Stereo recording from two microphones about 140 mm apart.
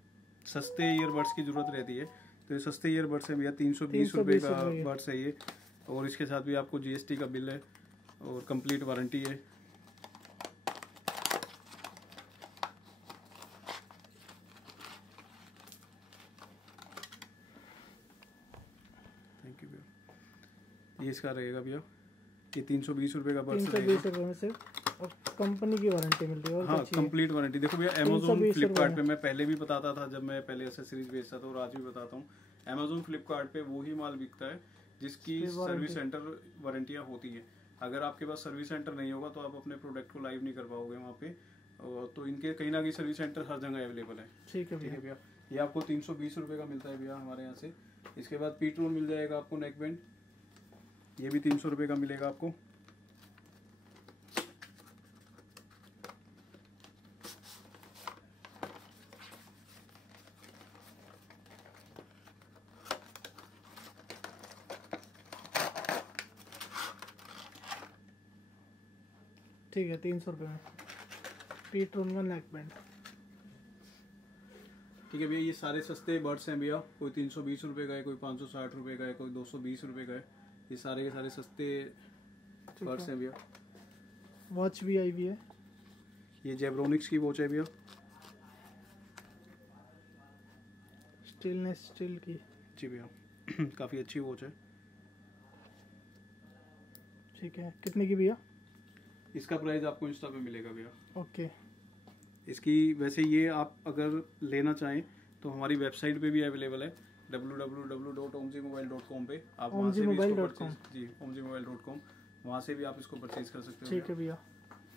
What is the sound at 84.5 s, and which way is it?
Speech, 35° left (ahead or behind).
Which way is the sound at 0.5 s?
10° left (ahead or behind).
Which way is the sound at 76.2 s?
25° left (ahead or behind).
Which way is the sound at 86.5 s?
5° left (ahead or behind).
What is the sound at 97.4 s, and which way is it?
Speech, 25° left (ahead or behind).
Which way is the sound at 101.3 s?
25° left (ahead or behind).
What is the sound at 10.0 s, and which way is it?
Crumpling, centre (ahead or behind).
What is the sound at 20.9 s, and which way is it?
Speech, 20° left (ahead or behind).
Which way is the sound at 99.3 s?
10° left (ahead or behind).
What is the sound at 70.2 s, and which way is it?
Speech, 30° left (ahead or behind).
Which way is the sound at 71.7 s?
30° left (ahead or behind).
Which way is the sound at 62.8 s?
5° left (ahead or behind).